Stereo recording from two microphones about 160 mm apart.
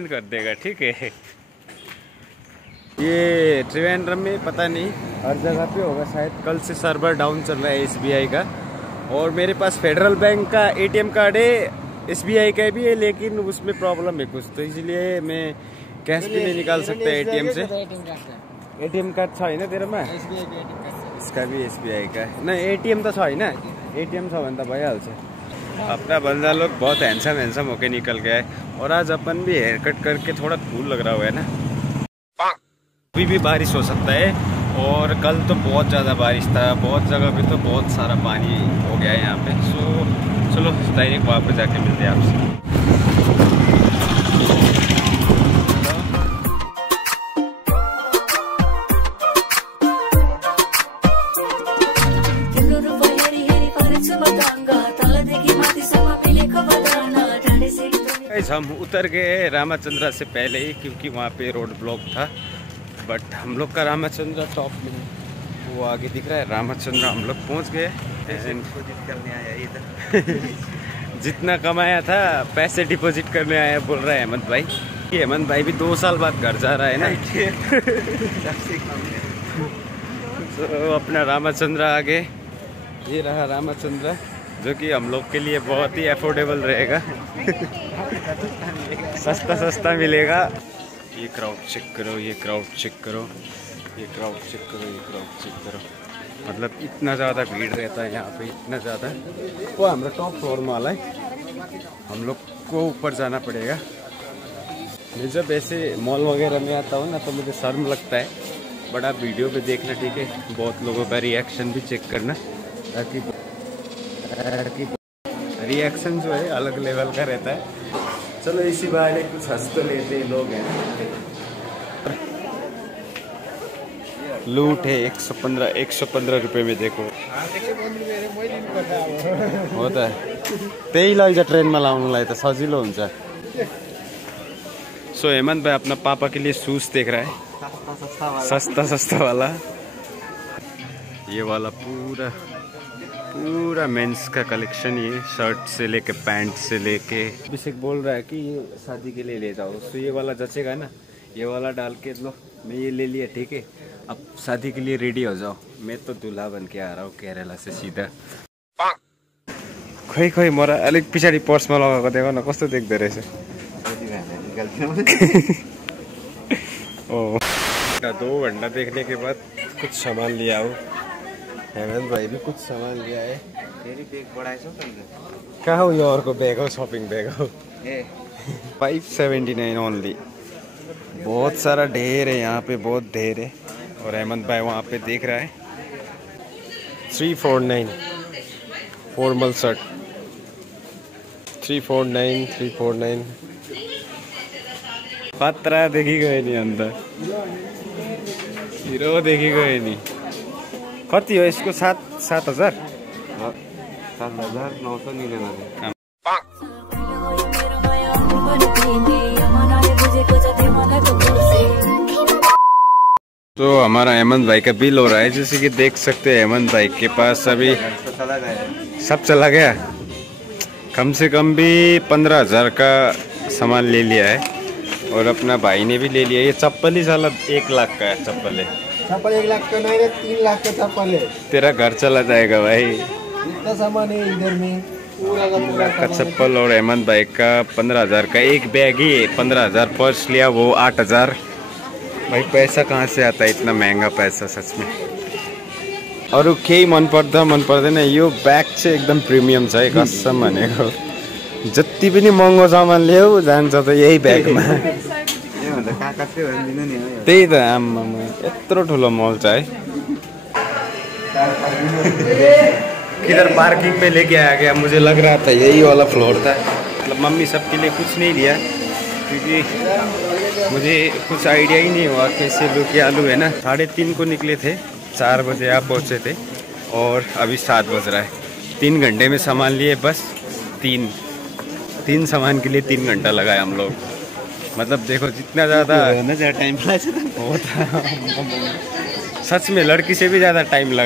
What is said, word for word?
कर देगा, ठीक है। ये त्रिवेंद्रम में पता नहीं हर जगह पे होगा शायद, कल से सर्वर डाउन चल रहा है एस बी आई का। और मेरे पास फेडरल बैंक का ए टी एम कार्ड है, एस बी आई का भी है, लेकिन उसमें प्रॉब्लम है कुछ, तो इसलिए मैं कैश भी नहीं निकाल सकता ए टी एम से। ए टी एम कार्ड छ तेरो में? इसका भी एस बी आई का ना, ए टी एम तो छ होइन, ए टी एम छ भने त भइहाल्छ। अपना बंदा लोग बहुत हैंडसम हैंडसम होके निकल गया है, और आज अपन भी हेयर कट करके थोड़ा कूल लग रहा हुआ है ना। अभी भी बारिश हो सकता है, और कल तो बहुत ज़्यादा बारिश था, बहुत जगह पे तो बहुत सारा पानी हो गया है यहाँ पे। सो चलो डायरेक्ट वहाँ पे जाके मिलते हैं आपसे। हम उतर गए रामाचंद्रा से पहले ही, क्योंकि वहाँ पे रोड ब्लॉक था। बट हम लोग का रामाचंद्रा टॉप में वो आगे दिख रहा है, रामाचंद्रा हम लोग पहुँच गए। डिपॉजिट करने आया इधर जितना कमाया था पैसे डिपॉजिट करने आया बोल रहा है हेमंत भाई। हेमंत भाई भी दो साल बाद घर जा रहा है ना। तो अपना रामाचंद्रा आगे, ये रहा रामाचंद्रा, जो कि हम लोग के लिए बहुत ही अफोर्डेबल रहेगा। सस्ता सस्ता मिलेगा। ये क्राउड चेक करो, ये क्राउड चेक करो, ये क्राउड चेक करो, ये क्राउड चेक करो। मतलब इतना ज़्यादा भीड़ रहता है यहाँ पे, इतना ज़्यादा। वो हमारा टॉप फ्लोर में वाला है, हम लोग को ऊपर जाना पड़ेगा। मैं जब ऐसे मॉल वगैरह में आता हूँ ना तो मुझे शर्म लगता है, बट आप वीडियो पे देखना, ठीक है। बहुत लोगों का रिएक्शन भी चेक करना, ताकि रिएक्शन जो है अलग लेवल का रहता है। चलो इसी बहाने कुछ हंस तो लेते हैं लोग हैं। लूट है एक सौ पंद्रह एक सौ पंद्रह रुपये में, देखो हो त त्यही लैज ट्रेनमा लाउनुलाई त सजिलो हुन्छ। सो हेमंत भाई अपना पापा के लिए शूज देख रहा है, सस्ता सस्ता वाला। ये वाला पूरा पूरा मेंस का कलेक्शन, ये शर्ट से लेके पैंट से लेके। अभिषेक बोल रहा है कि ये शादी के लिए ले जाओ, तो ये वाला जचेगा ना, ये वाला डाल के लो। मैं ये ले लिया, ठीक है। अब शादी के लिए रेडी हो जाओ। मैं तो दूल्हा बन के आ रहा हूँ केरला से सीधा। खोइ खोइ मोरा अलिक पछाडि पर्समा लगाएको देखो न, कस्तो देख्दो रहेछ। ओ दो घंटा देखने के बाद कुछ सामान लिया हो। हेमंत भाई भी कुछ सामान लिया है। मेरी बैग बढाएछौ त? कहाँ हो यो अर्को बैग हो, शॉपिंग बैग हो। ए फाइव सेवेंटी नाइन ओनली। बहुत सारा ढेर है यहाँ पे, बहुत ढेर है। और हेमंत भाई वहाँ पे देख रहा है। Three four nine formal shirt, three four nine three four nine पत्रा देखी गए नहीं, अंदर हिरो देखी गए नहीं। कति हो इसको? सात सात हजार सात हजार नौ सौ निन्यानवे। तो हमारा हेमंत भाई का बिल हो रहा है। जैसे कि देख सकते हैं हेमंत भाई के पास अभी सब चला गया। कम से कम भी पंद्रह हजार का सामान ले लिया है, और अपना भाई ने भी ले लिया। ये चप्पल ही साला एक लाख का है चप्पल है। चप्पल एक लाख का नहीं है, तीन लाख का चप्पल है। तेरा घर चला जाएगा भाई, इतना सामान है इधर में। पूरा का पूरा का चप्पल। और हेमंत भाई का पंद्रह हजार का एक बैग ही है। पंद्रह हजार पर्स लिया, वो आठ हजार। भाई पैसा कहाँ से आता है, इतना महंगा पैसा सच में। और केही मन पर्दा मन पर्दैन, यो बैग चाहिँ एकदम प्रिमियम छ है कसम भनेको। जति पनि महँगो सामान ल्याऊ जान्छ त यही ब्यागमा। त्यही त आम्मामा यत्रो ठुलो मल छ है। किधर पार्किंग पे लेके आ गया, मुझे लग रहा था यही वाला फ्लोर था। मतलब मम्मी सबके लिए कुछ नहीं दिया, क्योंकि मुझे कुछ आइडिया ही नहीं हुआ कैसे लो कि आलू है ना। साढ़े तीन को निकले थे, चार बजे आप पहुँचे थे, और अभी सात बज रहा है। तीन घंटे में सामान लिए बस। तीन तीन सामान के लिए तीन घंटा लगाया हम लोग। मतलब देखो जितना ज़्यादा टाइम होता सच में लड़की से भी ज़्यादा टाइम लगा।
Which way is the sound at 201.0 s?
10° right (ahead or behind).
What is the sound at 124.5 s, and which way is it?
Speech, 40° right (ahead or behind).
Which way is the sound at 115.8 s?
5° left (ahead or behind).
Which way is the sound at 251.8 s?
5° right (ahead or behind).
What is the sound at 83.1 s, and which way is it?
Speech, 35° left (ahead or behind).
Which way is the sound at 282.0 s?
20° right (ahead or behind).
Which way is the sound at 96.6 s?
5° right (ahead or behind).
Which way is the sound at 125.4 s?
15° right (ahead or behind).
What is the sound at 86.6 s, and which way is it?
Speech, 15° right (ahead or behind).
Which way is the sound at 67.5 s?
15° right (ahead or behind).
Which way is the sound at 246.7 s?
5° right (ahead or behind).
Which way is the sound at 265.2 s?
50° right (ahead or behind).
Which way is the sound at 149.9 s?
10° left (ahead or behind).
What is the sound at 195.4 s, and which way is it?
A man's voice, 15° right (ahead or behind).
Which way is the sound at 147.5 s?
10° left (ahead or behind).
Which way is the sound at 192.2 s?
15° right (ahead or behind).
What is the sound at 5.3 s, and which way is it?
Speech, 20° left (ahead or behind).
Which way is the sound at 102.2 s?
Centre (ahead or behind).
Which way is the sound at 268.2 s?
20° right (ahead or behind).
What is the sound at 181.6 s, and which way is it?
Speech, 15° right (ahead or behind).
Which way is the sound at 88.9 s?
20° right (ahead or behind).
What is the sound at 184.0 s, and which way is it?
Speech, 10° right (ahead or behind).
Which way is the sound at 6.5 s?
Centre (ahead or behind).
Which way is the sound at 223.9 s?
5° right (ahead or behind).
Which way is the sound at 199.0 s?
45° right (ahead or behind).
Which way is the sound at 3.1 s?
5° right (ahead or behind).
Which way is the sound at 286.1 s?
90° right.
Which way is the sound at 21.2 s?
15° right (ahead or behind).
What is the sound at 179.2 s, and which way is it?
Speech, 10° right (ahead or behind).